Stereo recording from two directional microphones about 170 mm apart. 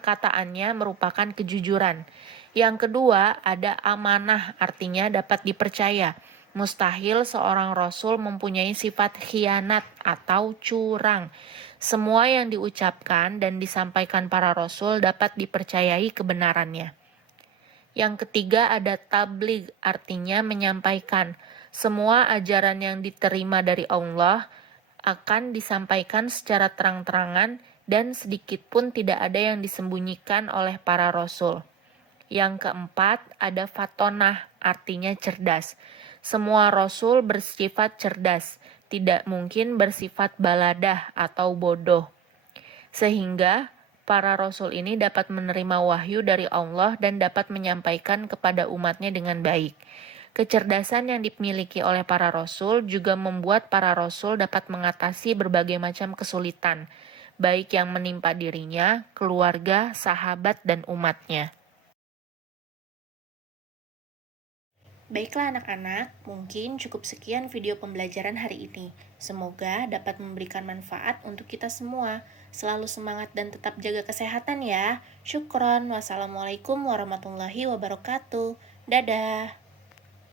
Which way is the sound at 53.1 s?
10° right (ahead or behind).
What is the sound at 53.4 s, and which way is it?
A woman's voice, 30° right (ahead or behind).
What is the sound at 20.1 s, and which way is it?
A woman's voice, 30° right (ahead or behind).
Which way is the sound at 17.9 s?
30° right (ahead or behind).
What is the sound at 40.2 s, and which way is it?
Speech, 30° right (ahead or behind).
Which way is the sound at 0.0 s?
35° right (ahead or behind).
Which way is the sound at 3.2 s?
35° right (ahead or behind).